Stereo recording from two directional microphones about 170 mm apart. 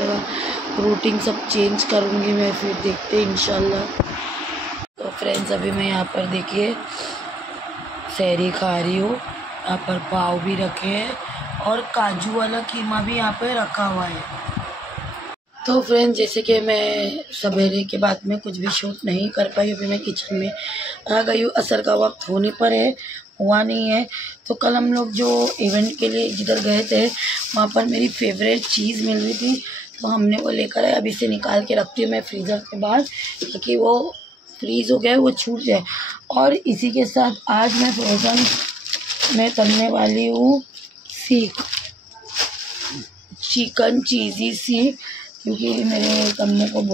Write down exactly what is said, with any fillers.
Routine सब change करूँगी मैं, फिर देखते हैं इंशाल्लाह। तो फ्रेंड्स अभी मैं यहाँ पर देखिए सहरी खा रही हूँ। यहाँ पर पाव भी रखे हैं और काजू वाला कीमा भी यहाँ पे रखा हुआ है। तो फ्रेंड्स जैसे कि मैं सवेरे के बाद में कुछ भी शूट नहीं कर पाई, अभी मैं किचन में आ गई हूँ। असर का वक्त होने पर है, हुआ नहीं है। तो कल हम लोग जो इवेंट के लिए जिधर गए थे वहाँ पर मेरी फेवरेट चीज़ मिल रही थी, तो हमने वो लेकर आए। अभी से निकाल के रखती हूँ मैं फ्रीज़र के बाहर, क्योंकि वो फ्रीज़ हो गया है, वो छूट जाए। और इसी के साथ आज मैं फ्रोज़न में करने वाली हूँ सीख चिकन चीज़ी सी, क्योंकि मेरे कम्मे को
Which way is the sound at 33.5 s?
15° right (ahead or behind).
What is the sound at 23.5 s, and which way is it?
Speech, 10° right (ahead or behind).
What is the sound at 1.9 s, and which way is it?
Speech, 10° right (ahead or behind).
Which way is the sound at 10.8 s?
5° left (ahead or behind).